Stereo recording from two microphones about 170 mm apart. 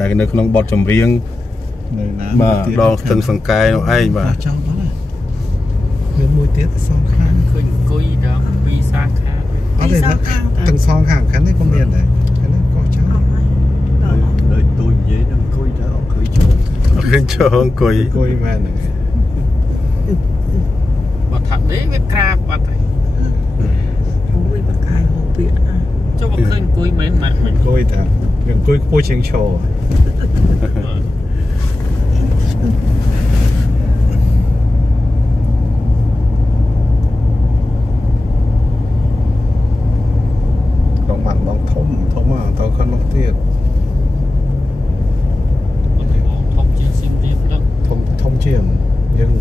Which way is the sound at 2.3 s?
15° left (ahead or behind).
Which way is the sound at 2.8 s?
Centre (ahead or behind).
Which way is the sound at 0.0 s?
10° left (ahead or behind).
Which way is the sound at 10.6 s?
55° right (ahead or behind).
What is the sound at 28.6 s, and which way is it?
Speech, 60° right (ahead or behind).